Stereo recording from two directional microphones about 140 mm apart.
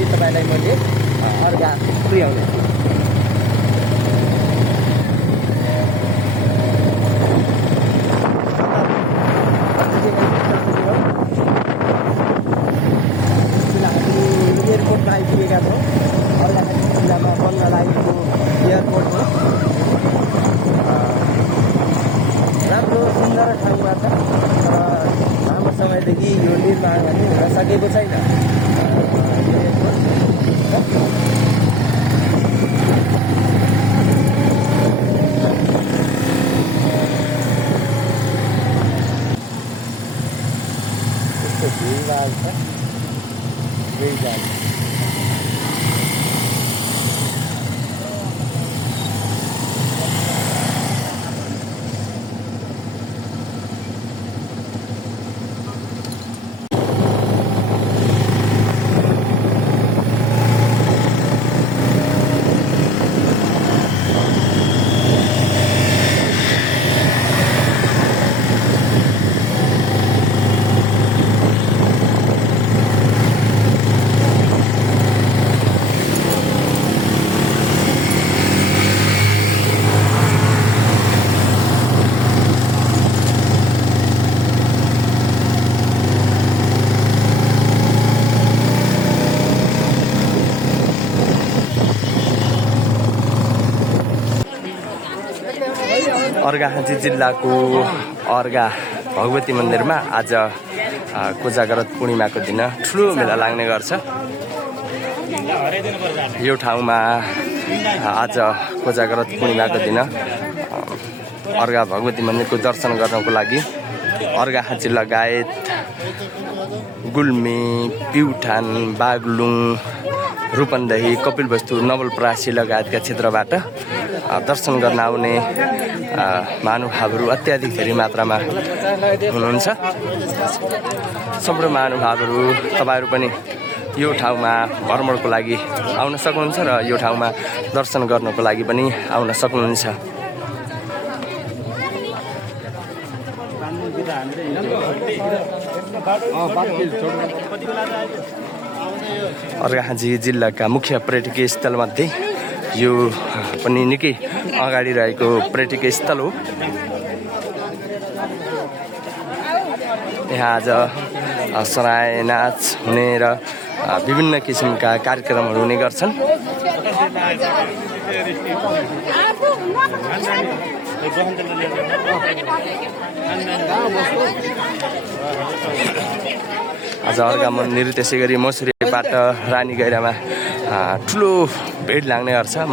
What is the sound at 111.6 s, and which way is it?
Speech, 15° right (ahead or behind).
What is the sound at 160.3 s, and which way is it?
Speech, 10° right (ahead or behind).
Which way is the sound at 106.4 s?
15° right (ahead or behind).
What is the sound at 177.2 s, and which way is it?
Speech, 20° right (ahead or behind).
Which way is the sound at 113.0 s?
5° right (ahead or behind).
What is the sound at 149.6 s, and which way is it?
Speech, 20° right (ahead or behind).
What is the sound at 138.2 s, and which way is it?
Speech, 15° right (ahead or behind).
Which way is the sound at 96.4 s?
15° right (ahead or behind).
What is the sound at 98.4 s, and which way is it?
Speech, 10° right (ahead or behind).